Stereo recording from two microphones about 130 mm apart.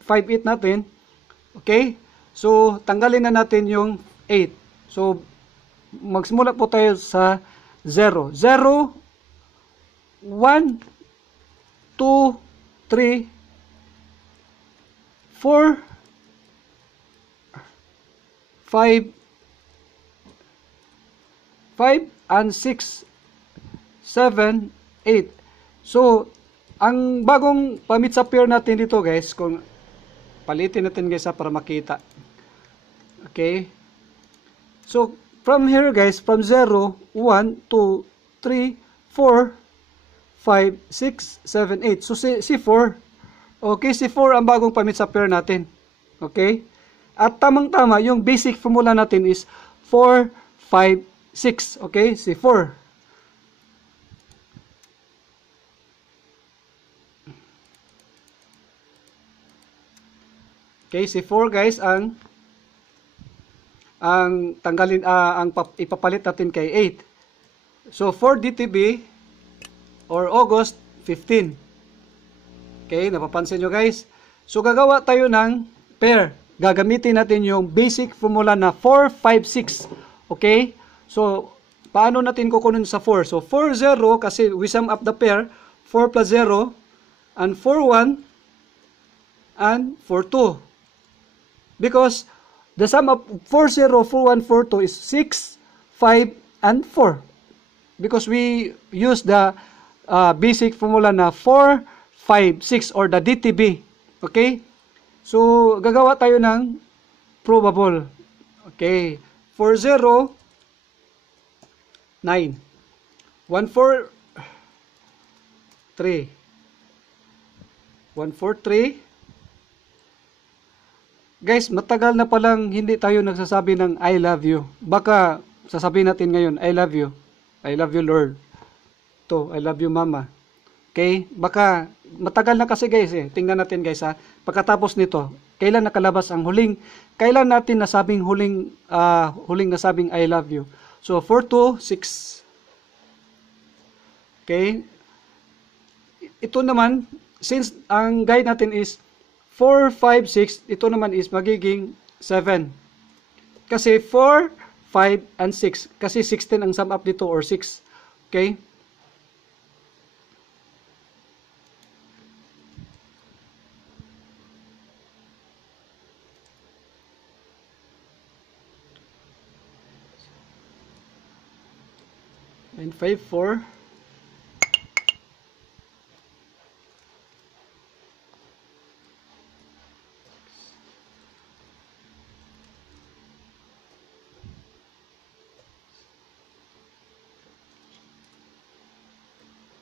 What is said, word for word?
five eight natin. Okay? So, tanggalin na natin yung eight. So, magsimula po tayo sa zero. zero, one, two, three, four, five, five, and six, seven, eight. So, ang bagong pamit sa pair natin dito guys, kung palitin natin guys ha, para makita. Okay. So, from here guys, from zero, one, two, three, four, five, six, seven, eight. So, C four. Okay, C four ang bagong pamit sa pair natin. Okay. At tamang-tama, yung basic formula natin is four, five, six. Okay, C four. Okay, C four guys ang ang tanggalin uh, ang ipapalit natin kay eight. So for D T B or August fifteen. Okay, napapansin nyo guys. So gagawa tayo ng pair. Gagamitin natin yung basic formula na four, five, six. Okay? So paano natin kukunin sa four? So four, zero kasi we sum up the pair. four plus zero and four, one and four, two. Because the sum of four, zero, four, one, four, two is six, five, and four. Because we use the uh, basic formula na four, five, six or the D T B. Okay? So, gagawa tayo ng probable. Okay. four, zero, nine. one, four, three. one, four, three. Guys, matagal na palang hindi tayo nagsasabi ng I love you. Baka sasabihin natin ngayon, I love you. I love you, Lord. To, I love you, Mama. Okay? Baka, matagal na kasi guys eh. Tingnan natin guys ha. Pagkatapos nito, kailan nakalabas ang huling, kailan natin nasabing huling, uh, huling nasabing I love you. So, four, two, six. Okay? Ito naman, since ang guide natin is four, five, six, ito naman is magiging seven. Kasi four, five, and six. Kasi sixteen ang sum up dito or six. Okay? And five, four.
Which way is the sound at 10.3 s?
10° left (ahead or behind).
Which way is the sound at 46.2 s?
20° left (ahead or behind).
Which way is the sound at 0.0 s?
15° left (ahead or behind).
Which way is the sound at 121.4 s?
Centre (ahead or behind).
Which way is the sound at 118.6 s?
5° left (ahead or behind).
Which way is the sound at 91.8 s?
5° right (ahead or behind).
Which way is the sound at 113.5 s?
Centre (ahead or behind).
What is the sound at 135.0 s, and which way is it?
A man's voice, 5° right (ahead or behind).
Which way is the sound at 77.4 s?
25° left (ahead or behind).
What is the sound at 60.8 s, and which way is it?
Speech, 10° left (ahead or behind).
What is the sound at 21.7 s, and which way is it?
Speech, 10° left (ahead or behind).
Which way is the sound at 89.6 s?
5° right (ahead or behind).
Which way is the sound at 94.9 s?
20° left (ahead or behind).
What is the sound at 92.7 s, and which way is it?
Speech, 15° left (ahead or behind).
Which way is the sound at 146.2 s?
5° left (ahead or behind).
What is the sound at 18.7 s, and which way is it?
Speech, 5° right (ahead or behind).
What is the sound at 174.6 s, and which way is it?
Clink, 60° right (ahead or behind).